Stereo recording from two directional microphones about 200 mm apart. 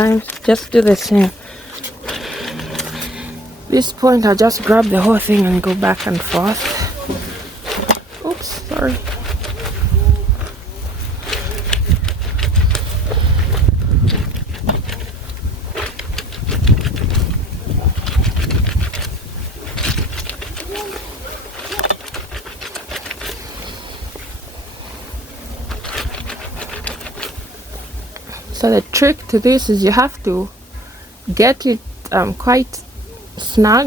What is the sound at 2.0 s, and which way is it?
Printer, centre (ahead or behind).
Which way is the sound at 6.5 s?
15° right (ahead or behind).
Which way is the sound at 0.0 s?
10° left (ahead or behind).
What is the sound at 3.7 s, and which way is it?
Speech, 20° right (ahead or behind).